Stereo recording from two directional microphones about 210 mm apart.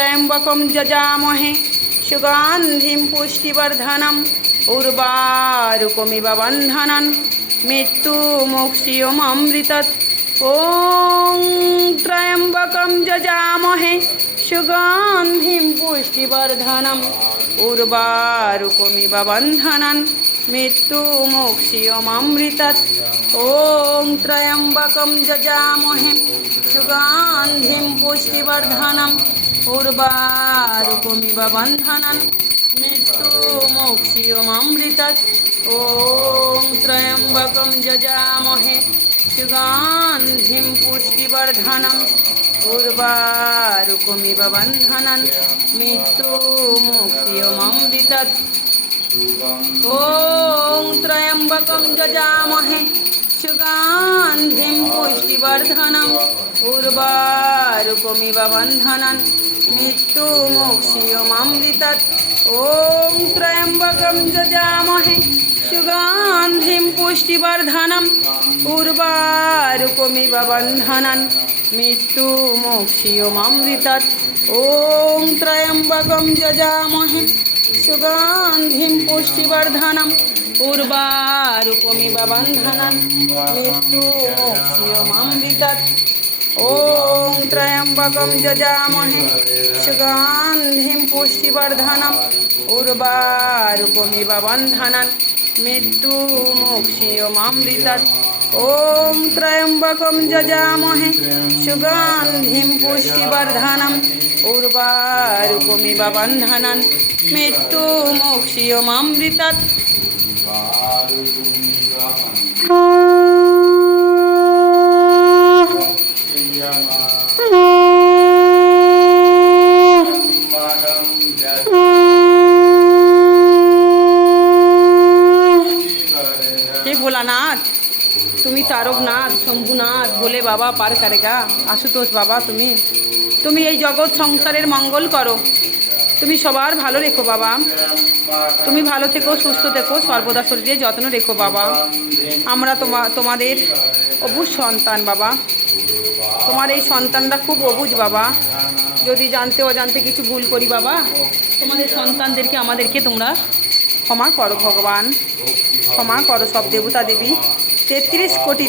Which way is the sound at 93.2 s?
15° left (ahead or behind).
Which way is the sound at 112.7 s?
10° right (ahead or behind).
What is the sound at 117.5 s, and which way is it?
Shofar, 20° right (ahead or behind).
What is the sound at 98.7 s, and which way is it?
Music, 10° left (ahead or behind).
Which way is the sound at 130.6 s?
20° left (ahead or behind).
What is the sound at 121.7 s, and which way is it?
Shofar, 20° right (ahead or behind).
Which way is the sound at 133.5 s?
5° left (ahead or behind).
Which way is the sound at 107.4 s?
Centre (ahead or behind).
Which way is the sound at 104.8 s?
10° left (ahead or behind).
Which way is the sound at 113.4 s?
15° right (ahead or behind).